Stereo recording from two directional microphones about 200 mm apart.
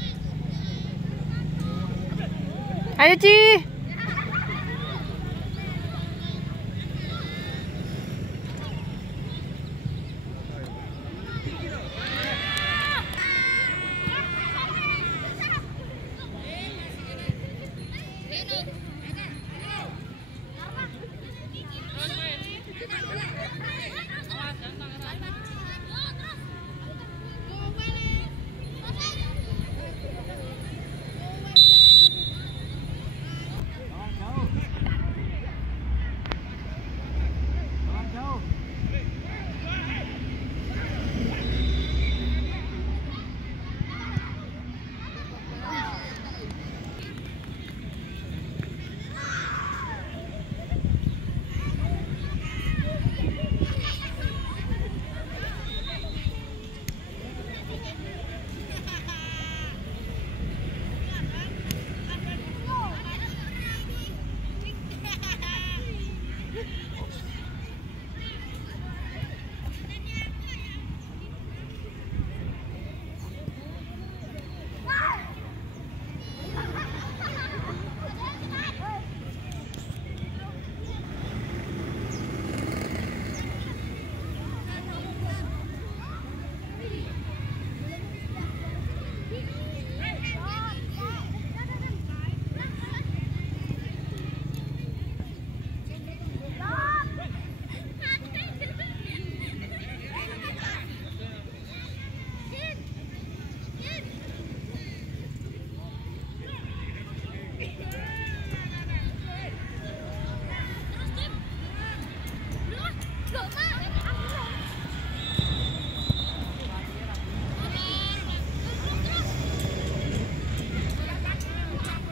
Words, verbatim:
Ayo Ci.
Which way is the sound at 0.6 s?
60° left (ahead or behind).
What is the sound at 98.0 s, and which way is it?
Vehicle, 15° left (ahead or behind).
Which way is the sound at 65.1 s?
30° left (ahead or behind).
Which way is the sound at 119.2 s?
40° right (ahead or behind).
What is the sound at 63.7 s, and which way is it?
Vehicle, 50° left (ahead or behind).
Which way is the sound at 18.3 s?
35° left (ahead or behind).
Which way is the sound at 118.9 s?
20° right (ahead or behind).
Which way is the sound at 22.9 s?
35° left (ahead or behind).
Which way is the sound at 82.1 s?
45° right (ahead or behind).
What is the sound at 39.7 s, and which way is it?
Vehicle, 45° left (ahead or behind).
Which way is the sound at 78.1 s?
15° left (ahead or behind).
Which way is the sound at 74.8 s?
15° left (ahead or behind).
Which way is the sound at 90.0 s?
45° left (ahead or behind).